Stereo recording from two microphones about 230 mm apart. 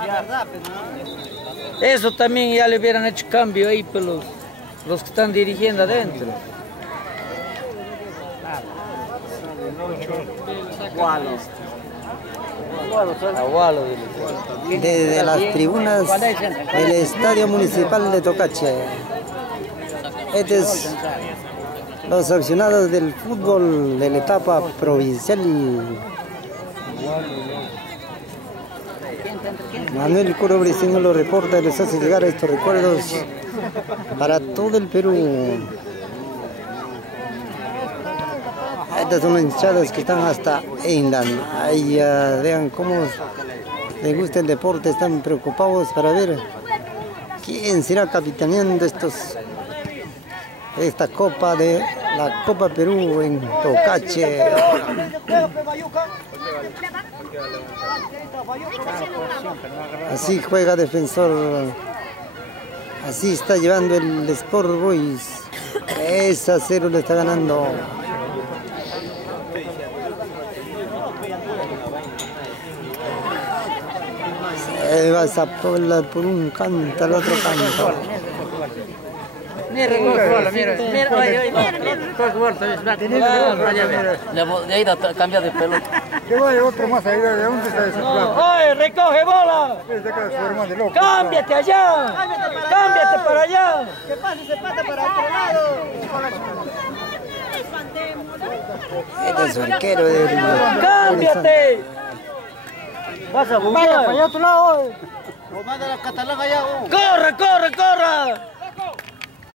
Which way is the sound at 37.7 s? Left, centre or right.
Centre.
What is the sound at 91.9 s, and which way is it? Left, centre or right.
Speech, centre.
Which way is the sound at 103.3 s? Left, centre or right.
Centre.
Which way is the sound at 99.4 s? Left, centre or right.
Centre.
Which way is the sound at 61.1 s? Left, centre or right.
Centre.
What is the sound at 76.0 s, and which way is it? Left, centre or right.
Speech, centre.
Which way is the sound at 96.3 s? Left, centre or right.
Centre.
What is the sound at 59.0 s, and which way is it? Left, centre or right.
Speech, centre.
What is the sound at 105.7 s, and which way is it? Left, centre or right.
Speech, centre.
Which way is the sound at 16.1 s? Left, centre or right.
Centre.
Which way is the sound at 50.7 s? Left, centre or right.
Centre.